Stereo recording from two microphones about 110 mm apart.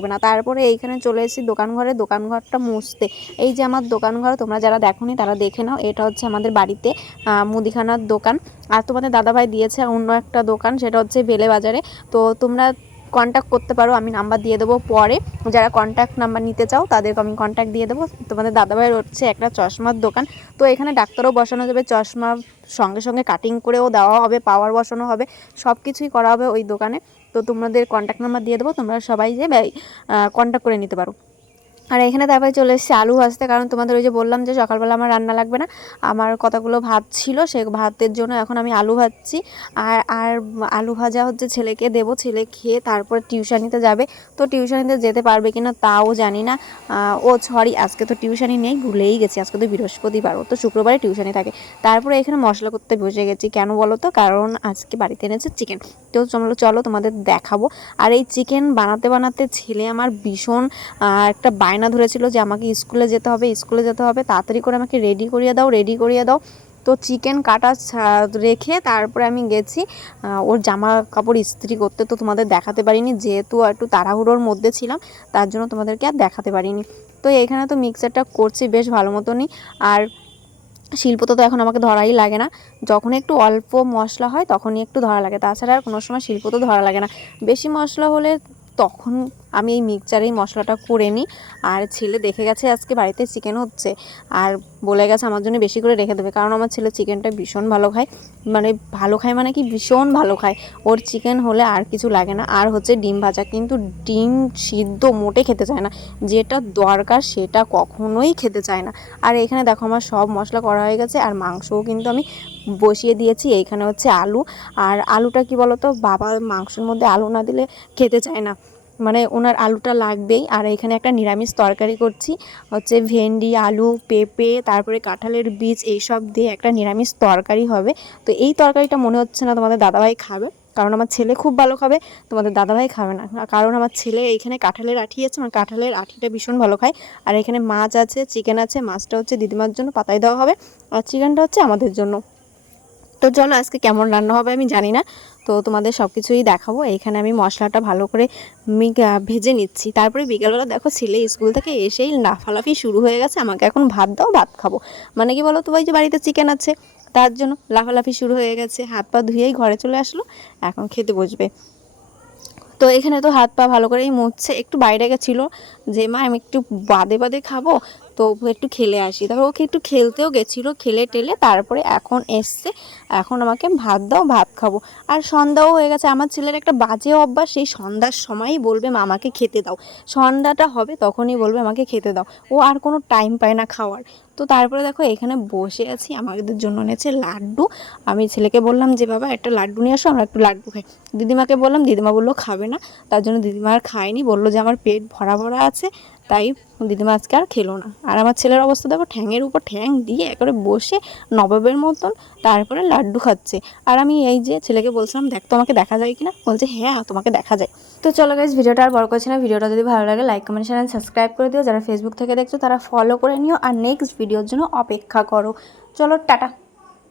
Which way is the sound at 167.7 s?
55° left (ahead or behind).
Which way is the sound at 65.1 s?
45° left (ahead or behind).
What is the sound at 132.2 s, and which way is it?
Speech, 50° left (ahead or behind).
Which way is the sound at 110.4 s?
35° left (ahead or behind).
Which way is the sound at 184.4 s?
55° left (ahead or behind).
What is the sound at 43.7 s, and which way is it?
Speech, 35° left (ahead or behind).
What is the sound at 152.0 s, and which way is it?
A woman's voice, 55° left (ahead or behind).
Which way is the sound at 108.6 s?
35° left (ahead or behind).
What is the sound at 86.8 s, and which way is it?
A woman's voice, 50° left (ahead or behind).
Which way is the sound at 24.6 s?
25° left (ahead or behind).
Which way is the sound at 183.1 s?
80° left.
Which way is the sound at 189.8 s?
55° left (ahead or behind).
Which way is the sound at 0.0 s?
30° left (ahead or behind).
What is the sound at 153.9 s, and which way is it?
A woman's voice, 80° left.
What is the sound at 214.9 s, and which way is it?
Speech, 25° left (ahead or behind).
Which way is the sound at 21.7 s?
30° left (ahead or behind).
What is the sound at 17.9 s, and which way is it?
Speech, 30° left (ahead or behind).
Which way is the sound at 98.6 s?
65° left (ahead or behind).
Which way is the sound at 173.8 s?
60° left (ahead or behind).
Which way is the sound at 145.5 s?
55° left (ahead or behind).